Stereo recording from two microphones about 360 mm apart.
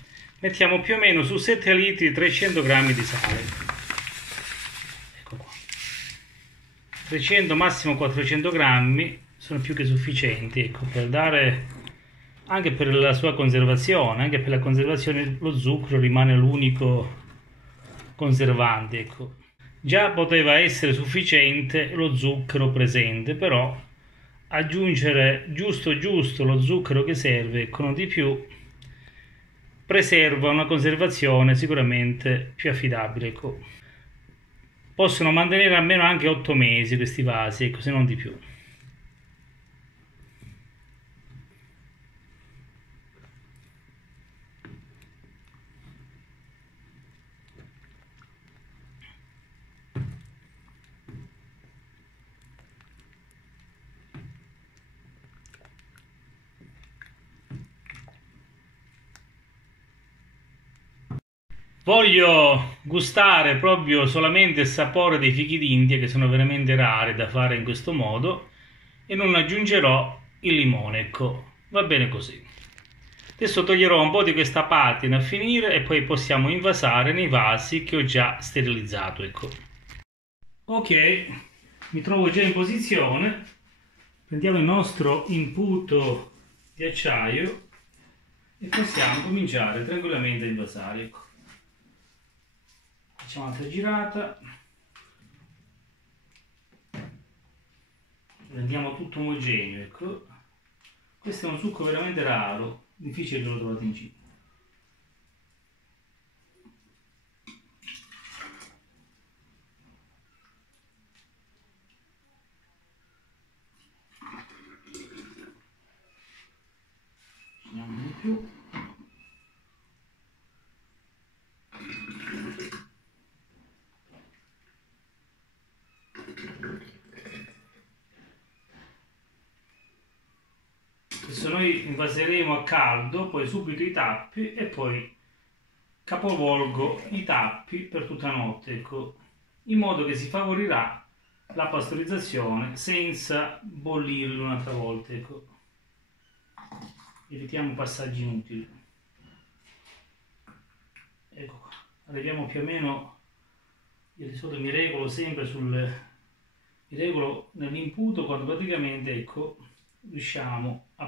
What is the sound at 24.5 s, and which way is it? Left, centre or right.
Speech, centre.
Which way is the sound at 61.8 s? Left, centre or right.
Centre.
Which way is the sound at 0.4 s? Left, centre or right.
Centre.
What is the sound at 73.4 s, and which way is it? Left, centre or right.
Speech, centre.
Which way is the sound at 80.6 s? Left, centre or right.
Centre.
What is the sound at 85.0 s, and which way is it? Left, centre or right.
Speech, centre.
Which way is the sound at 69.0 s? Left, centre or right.
Centre.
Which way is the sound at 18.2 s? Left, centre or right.
Centre.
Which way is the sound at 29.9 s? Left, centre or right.
Centre.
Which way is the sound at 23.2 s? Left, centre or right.
Centre.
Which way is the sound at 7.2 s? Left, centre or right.
Centre.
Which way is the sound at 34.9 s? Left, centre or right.
Centre.